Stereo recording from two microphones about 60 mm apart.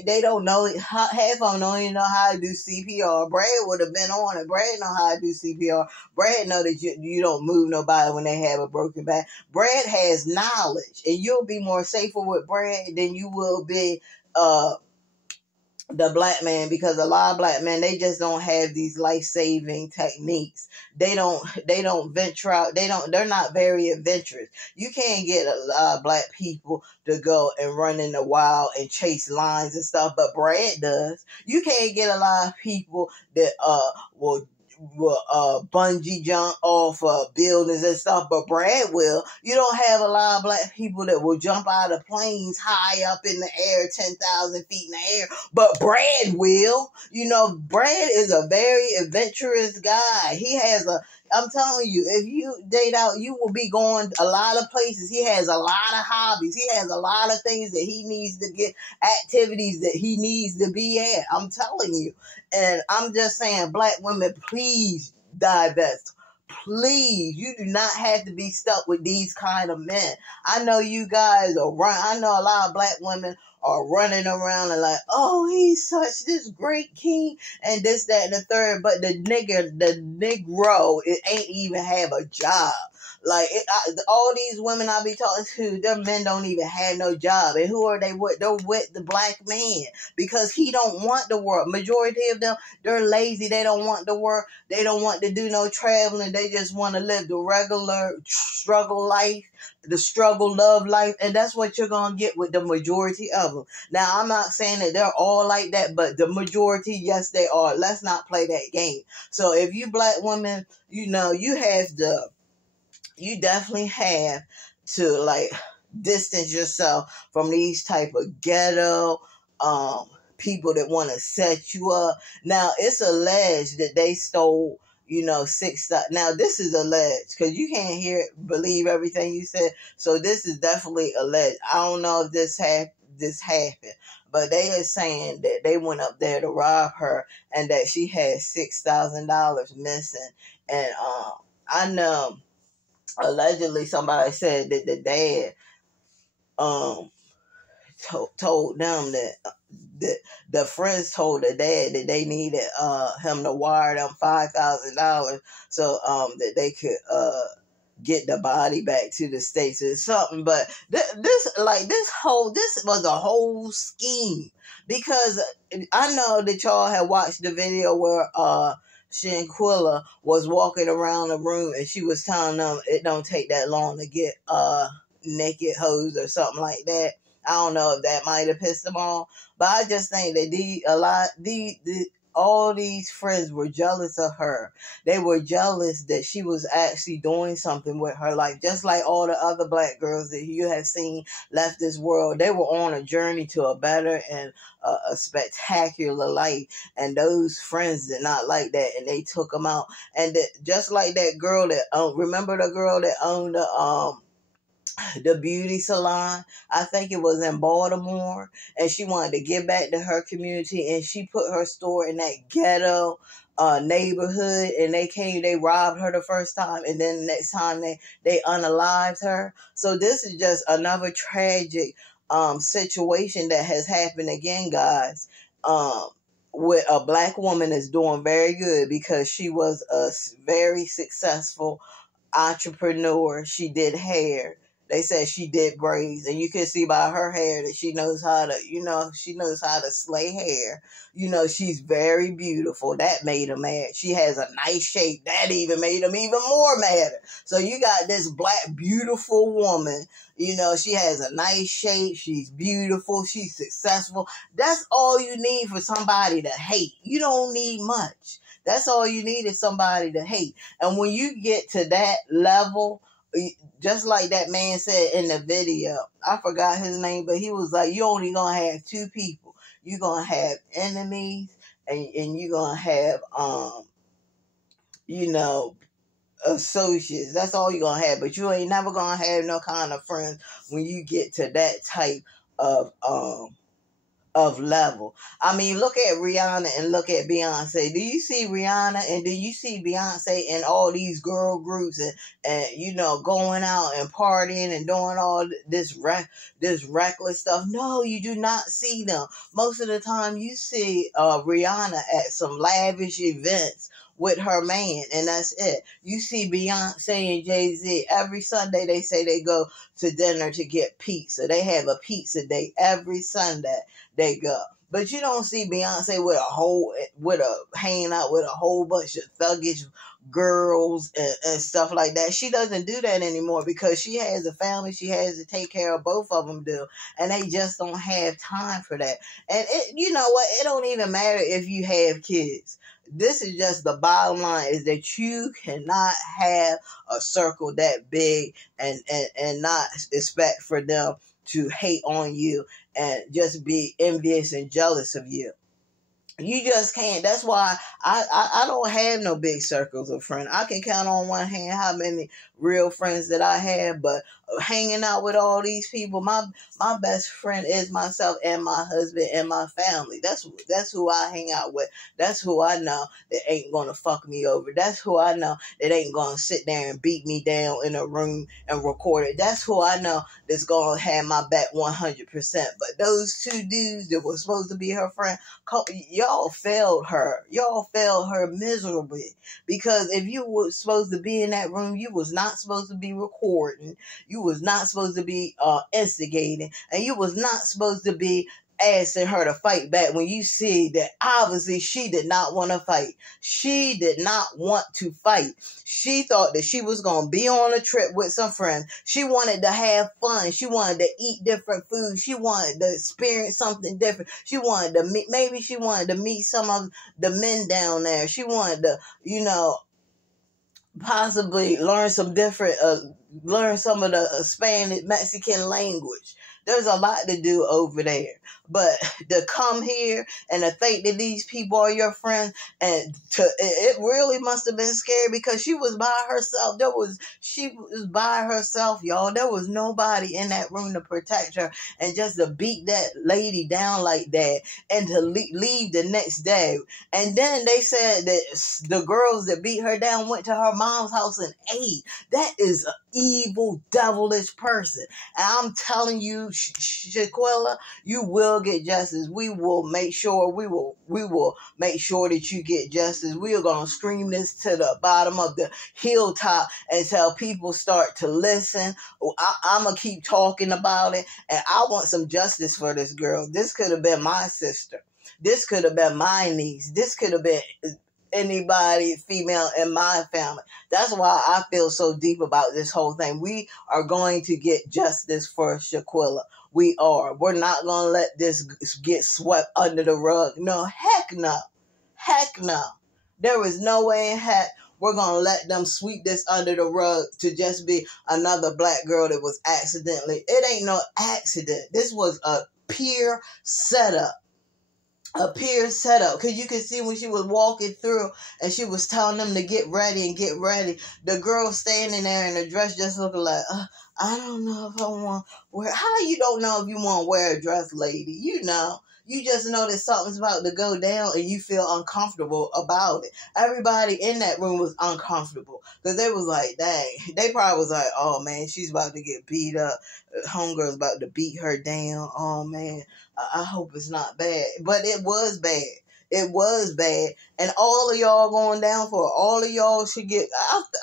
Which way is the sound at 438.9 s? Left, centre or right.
Left.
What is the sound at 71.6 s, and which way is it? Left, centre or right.
Speech, left.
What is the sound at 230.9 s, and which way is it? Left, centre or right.
Speech, left.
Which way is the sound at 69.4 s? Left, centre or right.
Left.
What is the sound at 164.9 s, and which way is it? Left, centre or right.
Speech, left.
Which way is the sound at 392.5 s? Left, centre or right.
Centre.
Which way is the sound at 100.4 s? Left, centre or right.
Left.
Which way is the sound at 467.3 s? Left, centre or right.
Left.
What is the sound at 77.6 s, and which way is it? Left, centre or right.
A man's voice, left.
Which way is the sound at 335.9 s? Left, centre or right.
Centre.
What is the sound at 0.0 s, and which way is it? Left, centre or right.
Speech, left.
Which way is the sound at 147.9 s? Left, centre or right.
Left.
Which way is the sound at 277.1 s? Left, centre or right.
Left.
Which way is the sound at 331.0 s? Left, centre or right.
Left.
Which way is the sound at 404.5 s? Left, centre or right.
Left.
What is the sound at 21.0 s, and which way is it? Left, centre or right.
Speech, left.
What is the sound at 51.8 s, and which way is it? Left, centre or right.
Speech, left.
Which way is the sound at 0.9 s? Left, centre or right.
Left.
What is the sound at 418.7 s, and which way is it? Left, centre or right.
Speech, left.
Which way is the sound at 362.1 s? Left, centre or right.
Left.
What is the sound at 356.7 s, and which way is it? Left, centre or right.
Speech, left.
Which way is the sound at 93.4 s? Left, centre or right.
Left.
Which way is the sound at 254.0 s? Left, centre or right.
Left.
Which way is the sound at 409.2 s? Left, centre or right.
Left.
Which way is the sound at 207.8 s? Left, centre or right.
Left.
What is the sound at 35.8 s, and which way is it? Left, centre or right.
Speech, centre.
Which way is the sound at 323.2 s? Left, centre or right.
Centre.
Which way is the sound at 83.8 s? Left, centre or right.
Left.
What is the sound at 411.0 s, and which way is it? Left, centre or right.
Speech, left.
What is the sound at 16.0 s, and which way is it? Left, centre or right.
Speech, left.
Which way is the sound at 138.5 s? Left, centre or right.
Left.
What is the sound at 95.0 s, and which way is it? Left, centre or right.
Speech, left.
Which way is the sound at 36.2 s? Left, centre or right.
Left.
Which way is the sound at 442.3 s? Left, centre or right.
Left.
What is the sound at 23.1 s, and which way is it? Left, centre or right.
Speech, left.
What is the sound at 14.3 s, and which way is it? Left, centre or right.
Speech, left.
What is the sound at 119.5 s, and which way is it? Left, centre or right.
Speech, left.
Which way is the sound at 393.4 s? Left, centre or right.
Left.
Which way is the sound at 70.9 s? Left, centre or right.
Centre.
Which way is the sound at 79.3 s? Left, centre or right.
Left.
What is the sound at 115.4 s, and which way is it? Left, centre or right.
Speech, left.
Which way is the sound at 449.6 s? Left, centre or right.
Centre.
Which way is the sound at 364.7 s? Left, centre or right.
Left.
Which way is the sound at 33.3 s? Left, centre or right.
Left.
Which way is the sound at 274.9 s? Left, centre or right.
Left.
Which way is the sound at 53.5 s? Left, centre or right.
Left.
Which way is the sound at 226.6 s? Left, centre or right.
Left.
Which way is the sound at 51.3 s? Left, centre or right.
Centre.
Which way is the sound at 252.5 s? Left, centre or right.
Left.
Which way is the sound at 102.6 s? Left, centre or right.
Left.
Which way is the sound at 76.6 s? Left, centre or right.
Left.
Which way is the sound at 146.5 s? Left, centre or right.
Left.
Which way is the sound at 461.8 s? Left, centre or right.
Left.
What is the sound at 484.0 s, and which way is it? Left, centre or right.
Speech, left.